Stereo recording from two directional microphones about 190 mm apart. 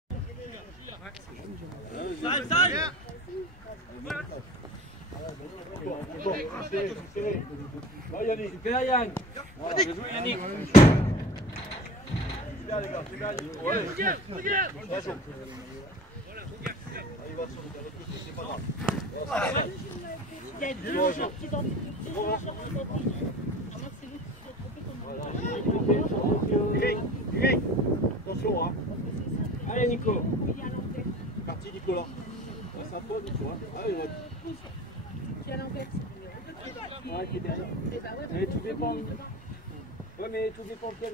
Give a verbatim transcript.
Sai, sai! Va Yannick! Super Yann! Bien joué Yannick! C'est bien les gars, c'est bien! Ouais! Regarde! Regarde! Voilà, regarde! Il va sur le côté, c'est pas grave! Il y a deux sorties dans le dos! Attention hein! Allez Nico! Parti Nicolas! On s'appose, tu vois! Allez, ouais! Qui est à l'envers? Ouais, qui est derrière. Mais tout dépend. Ouais, mais tout dépend de quel.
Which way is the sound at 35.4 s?
60° left (ahead or behind).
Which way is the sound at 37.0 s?
55° left (ahead or behind).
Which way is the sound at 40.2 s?
55° left (ahead or behind).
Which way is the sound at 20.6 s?
45° left (ahead or behind).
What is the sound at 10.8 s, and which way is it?
Slam, 30° left (ahead or behind).